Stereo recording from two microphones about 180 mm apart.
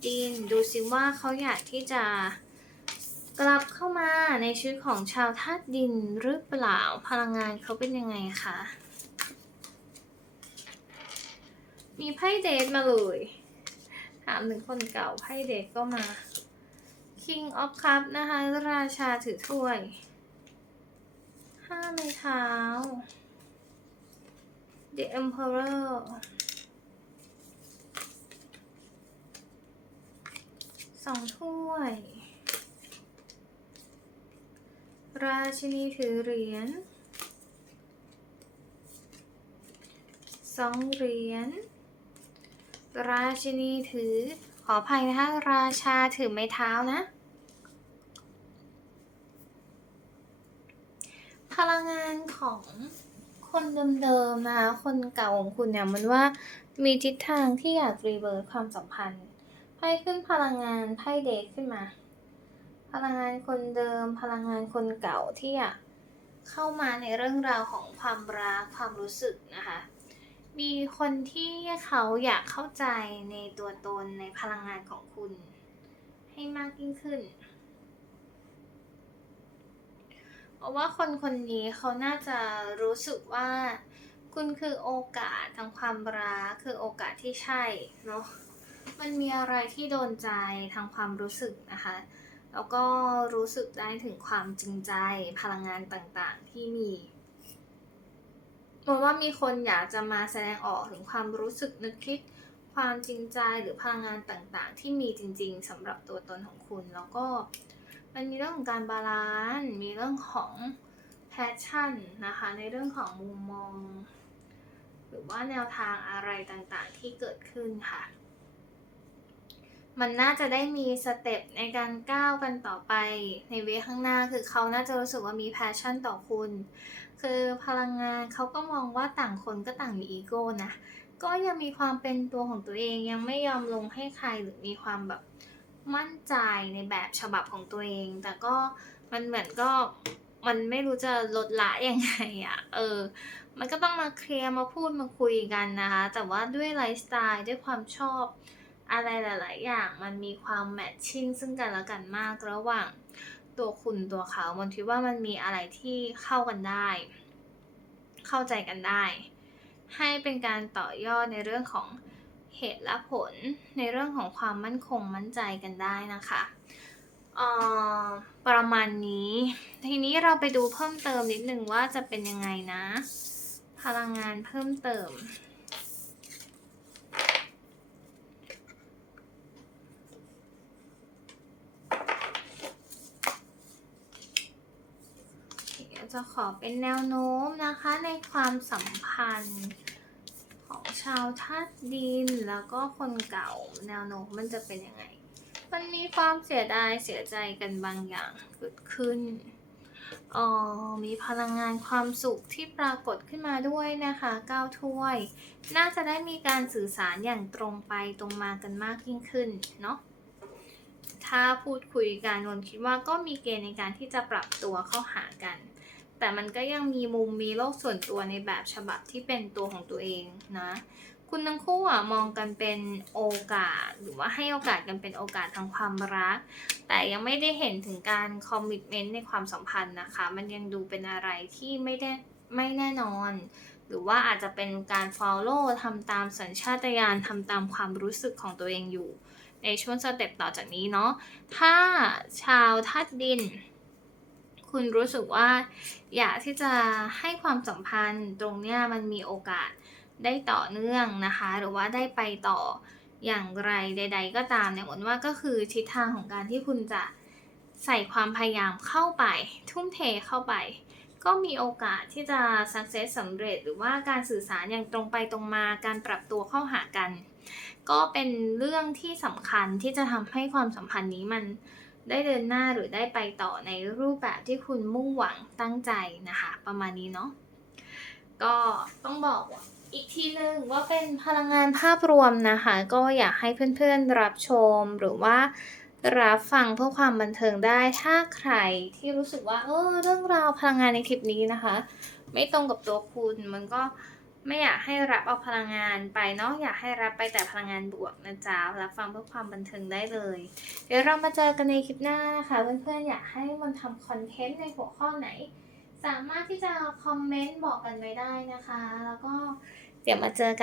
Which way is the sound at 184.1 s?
30° right (ahead or behind).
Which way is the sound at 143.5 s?
5° left (ahead or behind).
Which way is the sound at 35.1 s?
10° right (ahead or behind).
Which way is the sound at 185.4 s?
20° right (ahead or behind).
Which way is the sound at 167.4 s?
5° left (ahead or behind).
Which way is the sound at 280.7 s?
30° right (ahead or behind).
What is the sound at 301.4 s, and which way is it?
A woman's voice, 35° right (ahead or behind).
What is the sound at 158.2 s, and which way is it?
A woman's voice, centre (ahead or behind).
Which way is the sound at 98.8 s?
20° left (ahead or behind).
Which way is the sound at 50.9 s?
5° right (ahead or behind).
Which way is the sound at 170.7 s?
5° left (ahead or behind).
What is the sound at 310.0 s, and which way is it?
A woman's voice, 30° right (ahead or behind).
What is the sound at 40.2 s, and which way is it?
Speech, 10° right (ahead or behind).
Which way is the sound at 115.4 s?
5° left (ahead or behind).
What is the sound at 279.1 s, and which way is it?
A woman's voice, 20° right (ahead or behind).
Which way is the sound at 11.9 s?
10° right (ahead or behind).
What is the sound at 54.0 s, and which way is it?
A woman's voice, 30° right (ahead or behind).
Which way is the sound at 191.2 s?
15° right (ahead or behind).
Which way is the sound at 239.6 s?
Centre (ahead or behind).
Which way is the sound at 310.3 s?
10° right (ahead or behind).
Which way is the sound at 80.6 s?
5° left (ahead or behind).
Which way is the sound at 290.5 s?
Centre (ahead or behind).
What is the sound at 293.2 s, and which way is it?
A woman's voice, 5° right (ahead or behind).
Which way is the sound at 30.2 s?
15° right (ahead or behind).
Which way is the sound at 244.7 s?
5° right (ahead or behind).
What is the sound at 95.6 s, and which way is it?
A woman's voice, 15° left (ahead or behind).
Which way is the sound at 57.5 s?
20° right (ahead or behind).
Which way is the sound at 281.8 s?
Centre (ahead or behind).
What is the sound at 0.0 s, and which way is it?
Speech, 5° right (ahead or behind).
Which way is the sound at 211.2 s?
10° right (ahead or behind).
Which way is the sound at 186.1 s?
15° right (ahead or behind).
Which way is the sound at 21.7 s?
10° right (ahead or behind).